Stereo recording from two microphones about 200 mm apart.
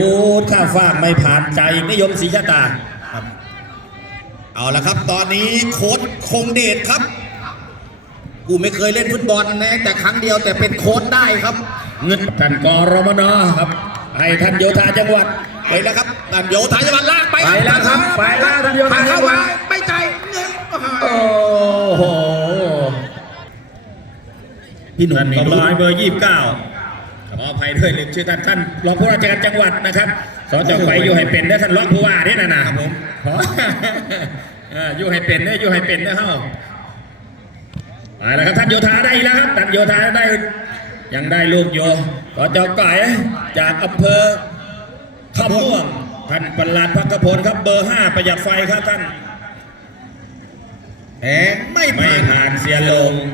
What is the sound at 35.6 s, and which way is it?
A man's voice, 60° right (ahead or behind).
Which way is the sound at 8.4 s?
30° right (ahead or behind).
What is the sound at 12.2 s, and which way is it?
A man's voice, 60° right (ahead or behind).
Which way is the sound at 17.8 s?
20° right (ahead or behind).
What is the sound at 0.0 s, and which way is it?
A man's voice, 50° right (ahead or behind).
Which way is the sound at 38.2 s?
60° right (ahead or behind).